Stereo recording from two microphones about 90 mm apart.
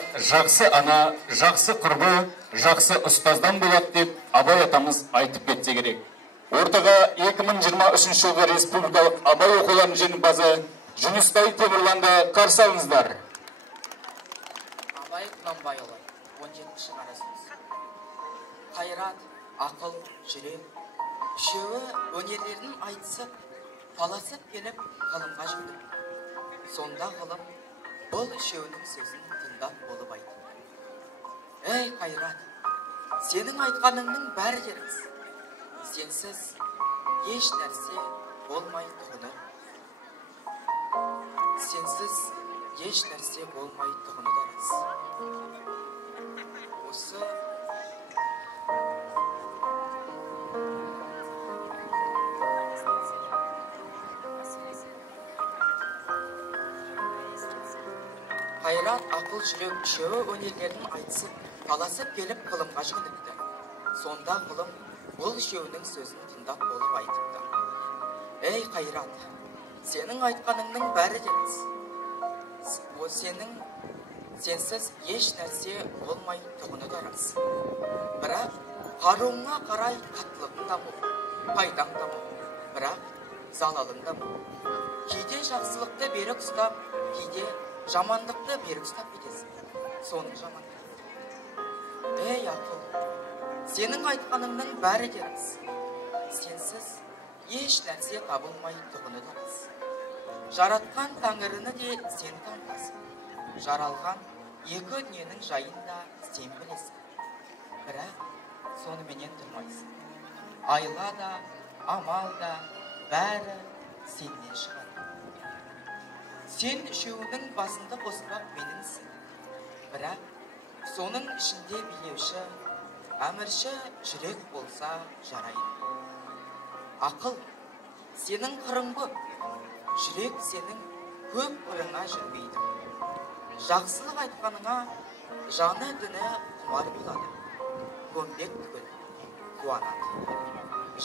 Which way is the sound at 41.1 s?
20° right (ahead or behind).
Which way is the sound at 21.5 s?
25° right (ahead or behind).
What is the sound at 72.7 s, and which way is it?
Music, 20° right (ahead or behind).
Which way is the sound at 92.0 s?
20° right (ahead or behind).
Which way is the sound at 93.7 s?
20° right (ahead or behind).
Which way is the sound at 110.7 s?
10° left (ahead or behind).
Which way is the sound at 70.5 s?
20° right (ahead or behind).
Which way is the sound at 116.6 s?
10° left (ahead or behind).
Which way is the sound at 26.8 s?
20° right (ahead or behind).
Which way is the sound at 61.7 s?
20° right (ahead or behind).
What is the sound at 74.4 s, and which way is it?
Speech, 20° right (ahead or behind).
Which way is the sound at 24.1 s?
25° right (ahead or behind).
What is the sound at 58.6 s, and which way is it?
Speech, 20° right (ahead or behind).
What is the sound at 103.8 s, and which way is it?
A woman's voice, 20° right (ahead or behind).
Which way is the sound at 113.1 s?
10° left (ahead or behind).